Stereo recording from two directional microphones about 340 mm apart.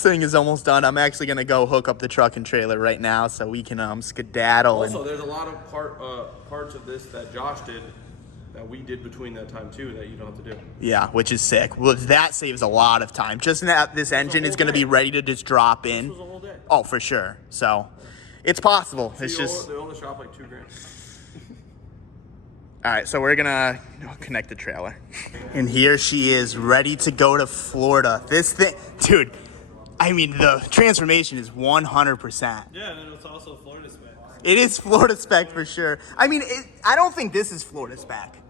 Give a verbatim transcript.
thing is almost done. I'm actually gonna go hook up the truck and trailer right now so we can um skedaddle. Also, and... there's a lot of part uh, parts of this that Josh did that we did between that time too that you don't have to do. Yeah, which is sick. Well, that saves a lot of time. Just that this engine is gonna day. be ready to just drop in. This was a whole day. Oh, for sure. So it's possible. So it's just they own the shop like two grand. All right, so we're gonna connect the trailer. And here she is, ready to go to Florida. This thing, dude, I mean, the transformation is one hundred percent. Yeah, and it's also Florida spec. It is Florida spec for sure. I mean, it, I don't think this is Florida spec.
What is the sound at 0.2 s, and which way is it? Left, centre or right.
Speech, centre.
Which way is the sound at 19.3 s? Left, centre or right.
Centre.